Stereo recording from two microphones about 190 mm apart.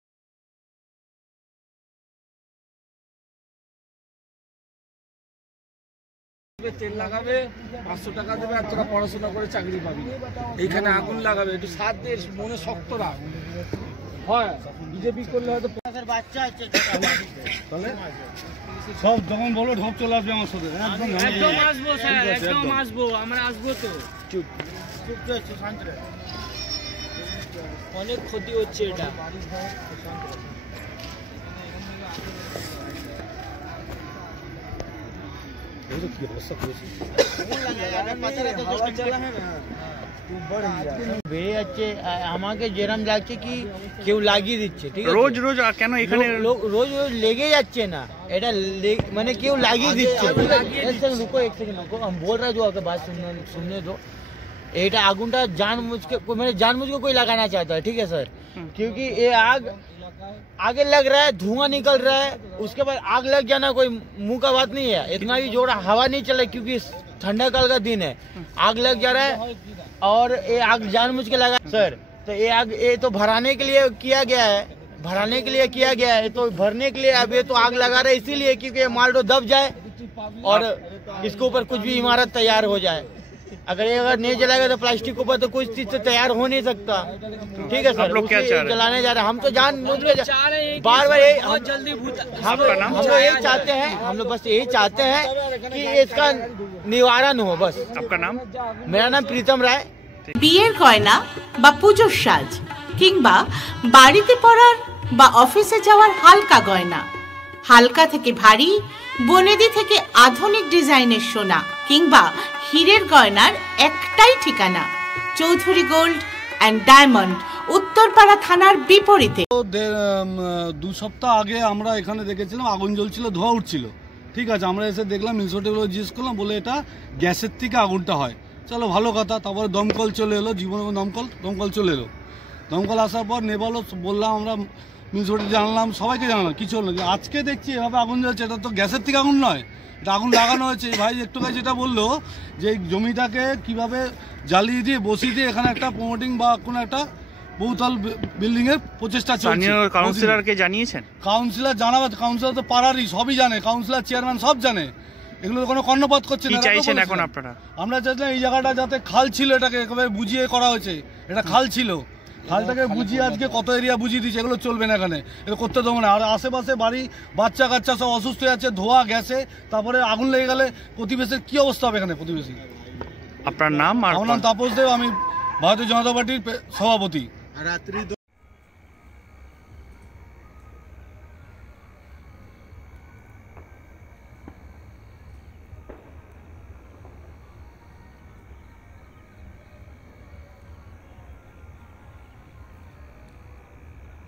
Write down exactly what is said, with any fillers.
তেল লাগাবে, পাঁচশো টাকা দেবে, আর তোরা পড়াশোনা করে চাকরি পাবি। এইখানে আগুন লাগাবে, একটু সাথ দিয়ে মনে শক্ত রাখ। হয় বিজেপি করলে হয়তো বাচ্চা আছে সব যখন বলো ঢপ চলে আসবে আমার সাথে। একদম আসবো স্যার, একদম আসবো, আমরা আসবো তো। চুপ চুপ হচ্ছে, শান্ত রে। অনেক ক্ষতি হচ্ছে এটা। কি অবস্থা করেছে আমাকে যেরকম লাগছে কি কেউ লাগিয়ে দিচ্ছে। ঠিক আছে, রোজ রোজ কেন এখানে রোজ রোজ লেগে যাচ্ছে না, এটা মানে কেউ লাগিয়ে দিচ্ছে। रुको एक सेकंड रुको, हम बोल रहा जो आपके बात सुनने सुनने दो। এটা আগুনটা जानबूझ के মানে जानबूझ के कोई लगाना चाहता है। ठीक है सर, क्योंकि ये आग आगे लग रहा है, धुआं निकल रहा है, उसके बाद आग लग जाना कोई मुंह का बात नहीं है। इतना भी जोर हवा नहीं चले क्योंकि ठंडा काल का दिन है, आग लग जा रहा है और ये आग जानबूझ के लगा। सर तो ये आग ये तो भराने के लिए किया गया है, भराने के लिए किया गया है, तो भरने के लिए अब ये तो आग लगा रहे इसीलिए क्योंकि ये माल तो दब जाए और इसके ऊपर कुछ भी इमारत तैयार हो जाए। अगर ये अगर नहीं जलाएगा तो प्लास्टिक के ऊपर तो कुछ चीज से तैयार हो नहीं सकता। ठीक है सर, लोग क्या चाह रहे हैं? जलाने जा रहे हैं हम तो जान बुझ के बार बार यही हम जल्दी हम हम लोग यही चाहते हैं, हम लोग बस यही चाहते हैं कि इसका निवारण हो। बस। आपका नाम? मेरा नाम प्रीतम राय। বিয়ের গয়না বা পুজোর সাজ কিংবা বাড়িতে পরার বা অফিসে যাওয়ার হালকা গয়না, হালকা থেকে ভারী, বনেদি থেকে আধুনিক ডিজাইনের সোনা কিংবা হীরের গয়নার একটাই ঠিকানা, Chowdhury gold and diamond, Uttarpara থানার বিপরীতে। দু সপ্তাহ আগে আমরা এখানে দেখেছিলাম আগুন জ্বলছিল, ধোঁয়া উঠছিল। ঠিক আছে, আমরা এসে দেখলাম, ইনস্টিটিউটে জিজ্ঞেস করলাম, বলে এটা গ্যাসের থেকে আগুনটা হয়। চলো ভালো কথা। তারপরে দমকল চলে এলো, জীবন দমকল দমকল চলে এলো। দমকল আসার পর নেভালো, বললাম আমরা মিউনিসিপালিটি জানলাম, সবাইকে জানলাম, কিছু হলো না। আজকে দেখছি এভাবে আগুন জ্বলছে, এটা তো গ্যাসের থেকে আগুন নয়, এটা আগুন লাগানো হয়েছে। ভাই একটু ভাই যেটা বললো যে জমিটাকে কিভাবে জ্বালিয়ে দিয়ে বসিয়ে দিয়ে এখানে একটা প্রমোটিং বা কোনো একটা বহুতল বিল্ডিং এর প্রচেষ্টা চলছে। কাউন্সিলরকে জানিয়েছেন? কাউন্সিলর জানাবে, কাউন্সিলর তো পাড়ারই, সবই জানে, কাউন্সিলর চেয়ারম্যান সব জানে, এগুলো কোনো কর্ণপাত করছে না। চাইছেন এখন আপনারা? আমরা চাইছিলাম এই জায়গাটা যাতে খাল ছিল, এটাকে একেবারে বুঝিয়ে করা হয়েছে, এটা খাল ছিল, খালটাকে বুঝিয়ে আজকে কত এরিয়া বুঝিয়ে দিচ্ছে, এগুলো চলবে না এখানে, এটা করতে দেবো না। আর আশেপাশে বাড়ি, বাচ্চা কাচ্চা সব অসুস্থ হয়ে যাচ্ছে, ধোয়া গ্যাসে, তারপরে আগুন লেগে গেলে প্রতিবেশীর কী অবস্থা হবে এখানে প্রতিবেশী। আপনার নাম? আমার নাম তাপস দেব, আমি ভারতীয় জনতা পার্টির সভাপতি। রাত্রি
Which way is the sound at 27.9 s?
45° left (ahead or behind).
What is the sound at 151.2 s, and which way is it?
Speech, 5° left (ahead or behind).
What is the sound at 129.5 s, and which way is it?
Speech, 5° left (ahead or behind).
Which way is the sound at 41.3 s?
Centre (ahead or behind).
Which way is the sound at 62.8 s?
Centre (ahead or behind).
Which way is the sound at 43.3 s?
10° left (ahead or behind).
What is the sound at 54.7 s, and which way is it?
A man's voice, 10° left (ahead or behind).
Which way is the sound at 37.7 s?
50° left (ahead or behind).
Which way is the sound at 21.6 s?
65° left (ahead or behind).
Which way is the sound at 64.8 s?
5° left (ahead or behind).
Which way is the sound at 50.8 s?
10° left (ahead or behind).